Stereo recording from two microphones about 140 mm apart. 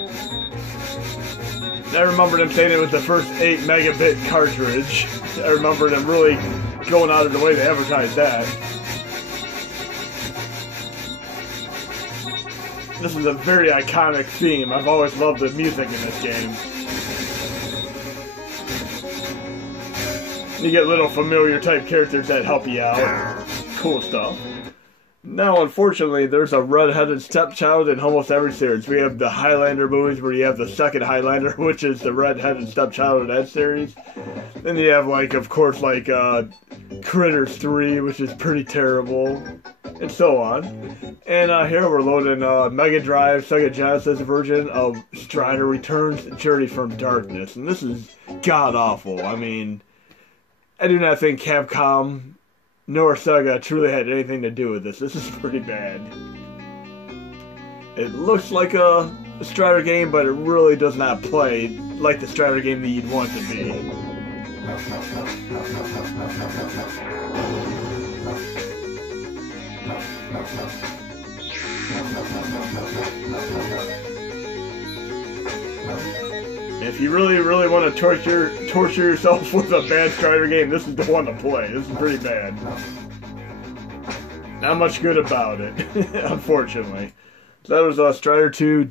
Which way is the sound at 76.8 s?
50° left (ahead or behind).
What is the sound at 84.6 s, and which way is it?
Speech, 55° left (ahead or behind).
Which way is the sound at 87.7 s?
40° left (ahead or behind).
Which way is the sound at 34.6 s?
40° left (ahead or behind).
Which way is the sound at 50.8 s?
50° left (ahead or behind).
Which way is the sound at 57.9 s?
55° left (ahead or behind).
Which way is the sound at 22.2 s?
50° left (ahead or behind).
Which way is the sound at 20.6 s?
55° left (ahead or behind).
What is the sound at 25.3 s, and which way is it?
Speech, 45° left (ahead or behind).